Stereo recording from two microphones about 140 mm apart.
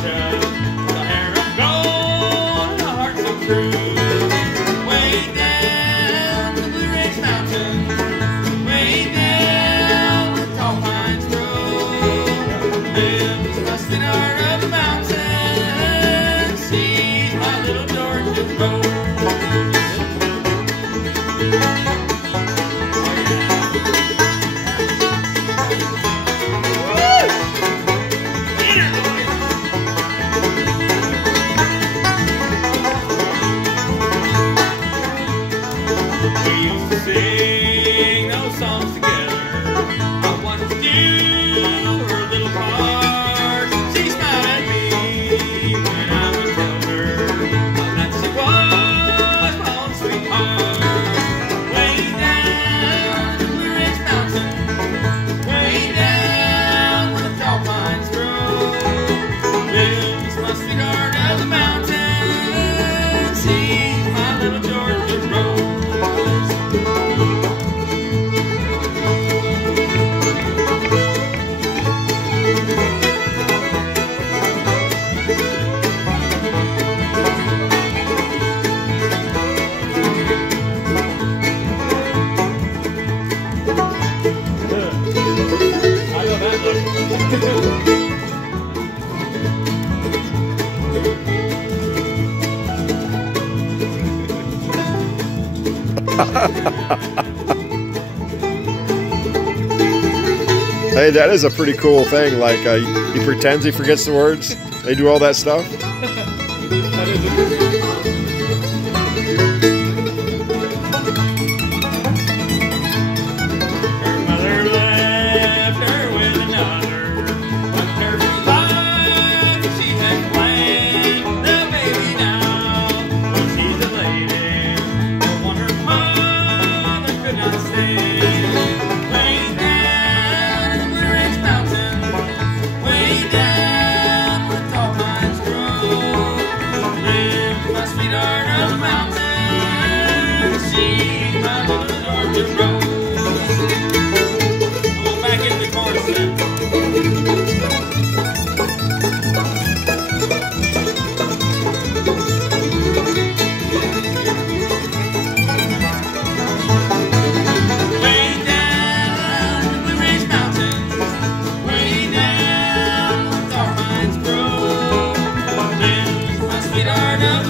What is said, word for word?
The hair of gold, the heart so true. Way down the Blue Ridge Mountains, way down the tall pines grow. Lives just in our of the mountains, sees my little Georgia grow. Sing those songs together. I wanted to do her little part. She smiled at me when I would tell her how that she was my own sweetheart. Way down the Blue Ridge Mountain, way down where the tall pines grow, lives my sweetheart of the mountain. She's my little Georgia Rose. Hey, that is a pretty cool thing. Like, uh, he pretends he forgets the words. They do all that stuff. Her mother left her with another. What carefree life she had planned. The baby now, when she's a lady, the one her mother could not stand.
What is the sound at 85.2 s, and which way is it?
Music, 10° right (ahead or behind).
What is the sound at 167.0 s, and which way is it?
Music, 5° left (ahead or behind).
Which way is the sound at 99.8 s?
10° right (ahead or behind).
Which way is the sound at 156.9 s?
10° right (ahead or behind).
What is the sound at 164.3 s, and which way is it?
Music, 5° left (ahead or behind).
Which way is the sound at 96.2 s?
15° right (ahead or behind).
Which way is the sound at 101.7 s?
15° left (ahead or behind).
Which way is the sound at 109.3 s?
10° right (ahead or behind).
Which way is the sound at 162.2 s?
10° left (ahead or behind).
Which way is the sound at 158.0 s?
10° left (ahead or behind).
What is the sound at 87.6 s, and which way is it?
Music, 10° right (ahead or behind).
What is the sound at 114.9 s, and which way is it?
Music, 20° left (ahead or behind).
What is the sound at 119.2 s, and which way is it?
Music, 25° left (ahead or behind).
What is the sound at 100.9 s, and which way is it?
Speech, centre (ahead or behind).